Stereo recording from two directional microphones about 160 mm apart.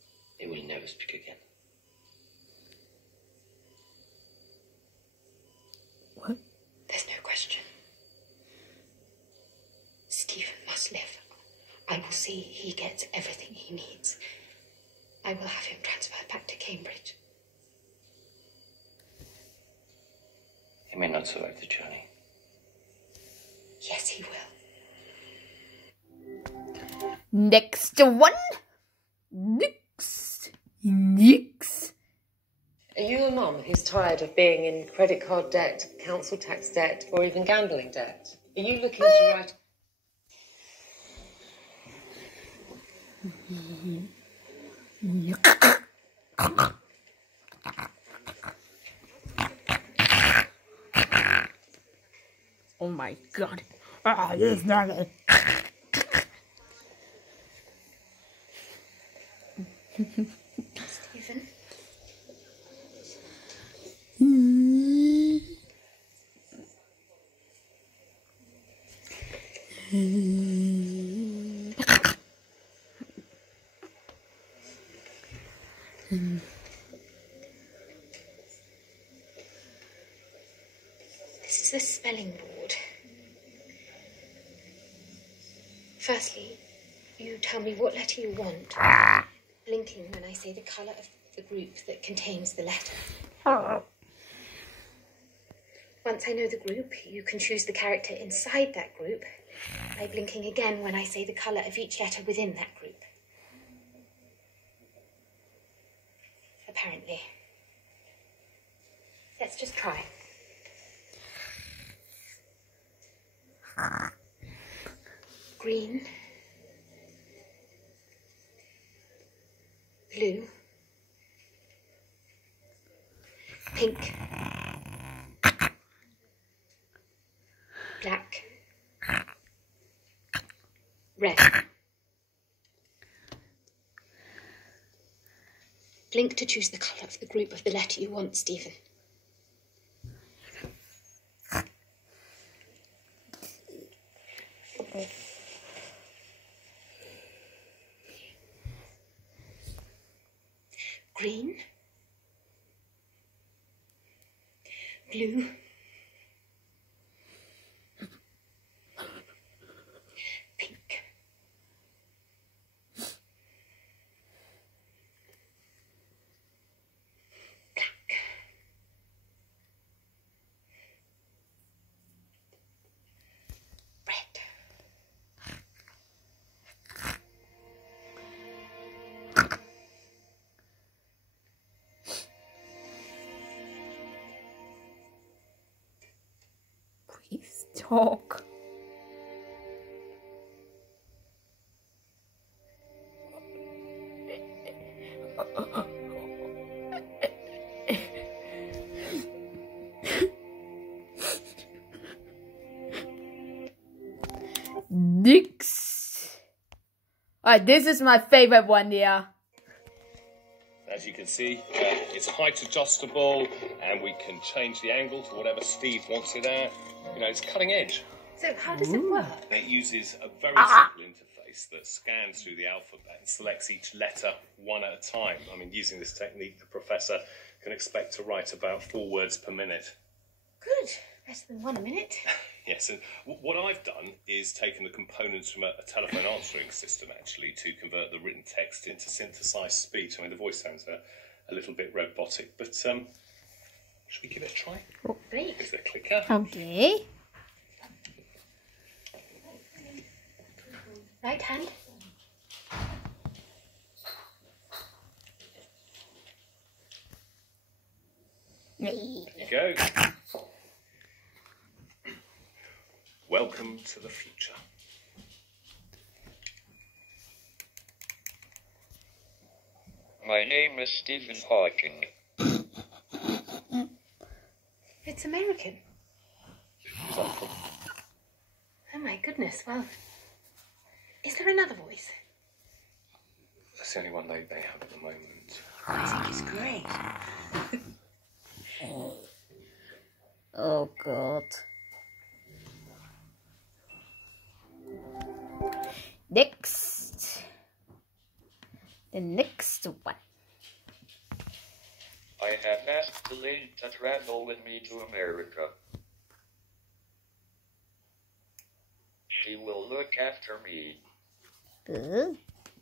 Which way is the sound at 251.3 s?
45° right (ahead or behind).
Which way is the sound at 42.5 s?
20° right (ahead or behind).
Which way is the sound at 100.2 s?
15° right (ahead or behind).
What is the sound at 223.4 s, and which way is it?
Speech, 20° right (ahead or behind).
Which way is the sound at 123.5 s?
Centre (ahead or behind).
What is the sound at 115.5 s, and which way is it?
Speech, 20° left (ahead or behind).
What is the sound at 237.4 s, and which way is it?
Speech, 30° right (ahead or behind).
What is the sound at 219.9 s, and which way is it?
Speech, 30° right (ahead or behind).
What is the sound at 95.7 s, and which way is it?
A woman's voice, 10° left (ahead or behind).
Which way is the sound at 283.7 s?
25° right (ahead or behind).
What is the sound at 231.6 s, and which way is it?
Speech, 40° right (ahead or behind).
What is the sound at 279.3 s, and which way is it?
Speech, 25° right (ahead or behind).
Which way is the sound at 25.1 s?
50° right (ahead or behind).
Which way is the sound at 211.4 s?
25° left (ahead or behind).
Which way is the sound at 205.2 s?
5° left (ahead or behind).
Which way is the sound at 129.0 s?
5° left (ahead or behind).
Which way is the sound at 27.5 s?
5° right (ahead or behind).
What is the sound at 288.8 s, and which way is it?
Dog, 10° right (ahead or behind).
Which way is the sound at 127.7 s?
Centre (ahead or behind).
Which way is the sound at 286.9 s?
5° right (ahead or behind).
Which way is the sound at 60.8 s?
10° right (ahead or behind).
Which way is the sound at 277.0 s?
5° right (ahead or behind).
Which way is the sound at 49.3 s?
5° left (ahead or behind).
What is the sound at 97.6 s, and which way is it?
A woman's voice, 10° left (ahead or behind).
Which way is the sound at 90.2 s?
35° right (ahead or behind).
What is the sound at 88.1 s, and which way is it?
Speech, 20° left (ahead or behind).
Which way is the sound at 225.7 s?
10° left (ahead or behind).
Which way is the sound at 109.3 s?
40° right (ahead or behind).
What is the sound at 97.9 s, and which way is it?
A woman's voice, 10° right (ahead or behind).